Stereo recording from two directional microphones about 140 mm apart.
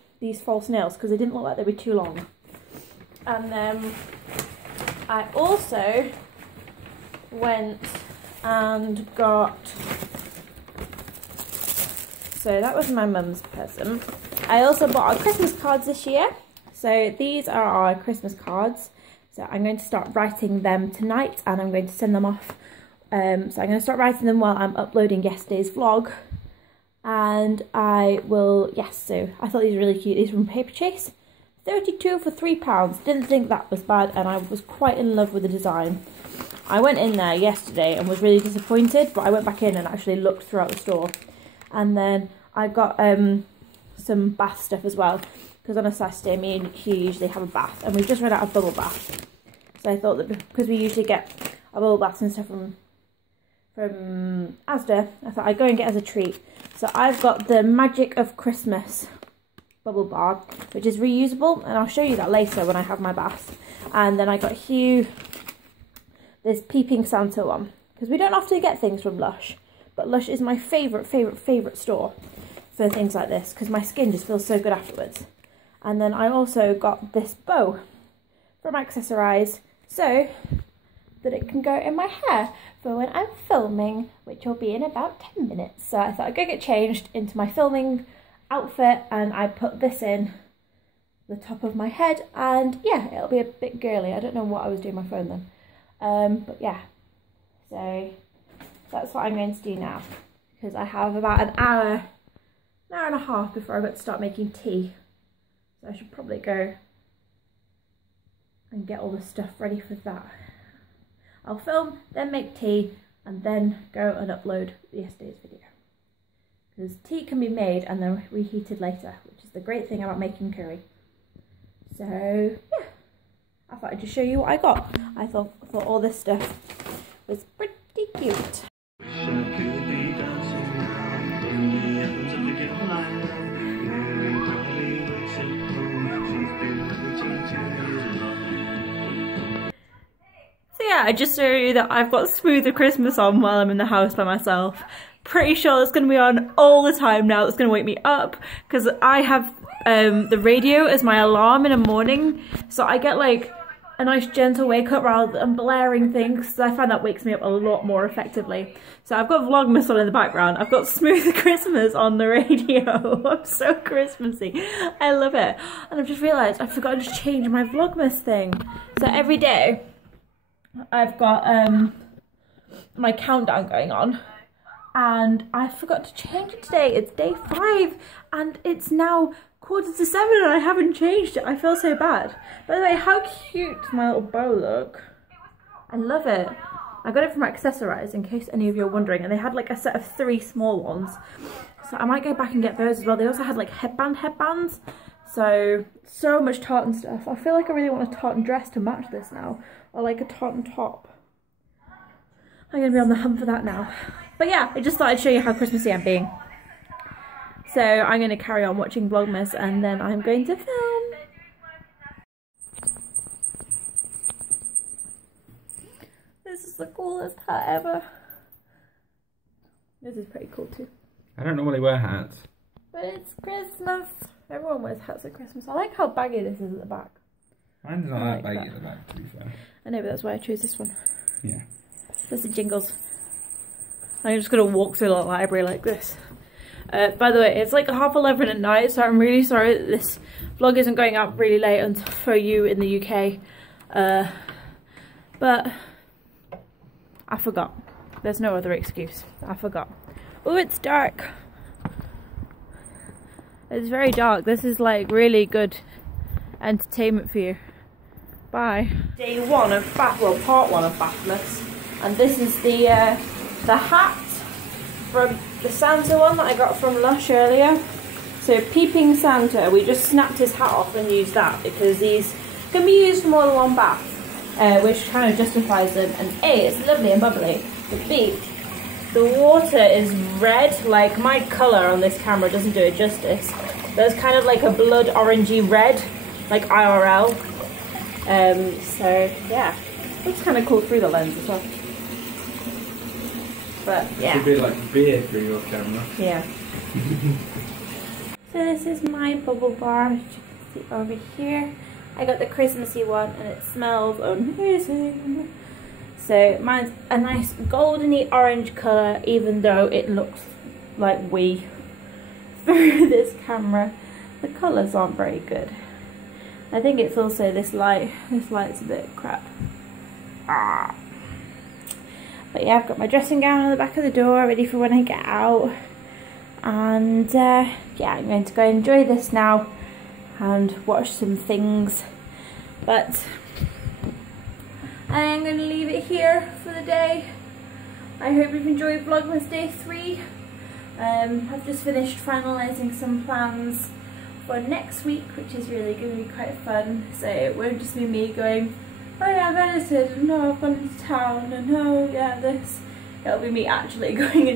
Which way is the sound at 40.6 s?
70° right (ahead or behind).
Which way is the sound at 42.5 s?
30° right (ahead or behind).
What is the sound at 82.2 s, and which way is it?
Speech, 5° right (ahead or behind).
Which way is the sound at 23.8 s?
15° right (ahead or behind).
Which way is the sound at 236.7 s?
Centre (ahead or behind).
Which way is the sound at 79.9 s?
25° right (ahead or behind).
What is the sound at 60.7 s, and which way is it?
Speech, 15° right (ahead or behind).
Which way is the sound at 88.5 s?
10° left (ahead or behind).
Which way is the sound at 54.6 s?
20° right (ahead or behind).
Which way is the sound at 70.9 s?
15° right (ahead or behind).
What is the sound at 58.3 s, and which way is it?
Speech, 15° right (ahead or behind).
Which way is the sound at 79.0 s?
35° right (ahead or behind).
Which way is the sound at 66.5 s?
35° right (ahead or behind).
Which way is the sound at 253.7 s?
5° left (ahead or behind).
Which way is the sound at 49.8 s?
25° right (ahead or behind).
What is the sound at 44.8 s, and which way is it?
A woman's voice, 20° right (ahead or behind).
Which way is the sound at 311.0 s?
15° right (ahead or behind).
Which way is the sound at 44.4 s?
35° right (ahead or behind).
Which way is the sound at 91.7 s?
Centre (ahead or behind).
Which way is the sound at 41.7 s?
40° right (ahead or behind).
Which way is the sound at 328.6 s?
10° right (ahead or behind).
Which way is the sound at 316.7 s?
25° right (ahead or behind).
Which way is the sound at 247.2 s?
Centre (ahead or behind).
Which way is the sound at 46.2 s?
45° right (ahead or behind).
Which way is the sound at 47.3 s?
35° right (ahead or behind).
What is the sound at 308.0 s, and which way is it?
A woman's voice, 10° right (ahead or behind).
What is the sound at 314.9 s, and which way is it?
A woman's voice, 25° right (ahead or behind).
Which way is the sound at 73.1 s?
35° right (ahead or behind).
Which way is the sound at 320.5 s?
15° right (ahead or behind).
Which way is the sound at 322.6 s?
25° right (ahead or behind).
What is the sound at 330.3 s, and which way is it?
Speech, 25° right (ahead or behind).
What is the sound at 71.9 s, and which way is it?
A woman's voice, 40° right (ahead or behind).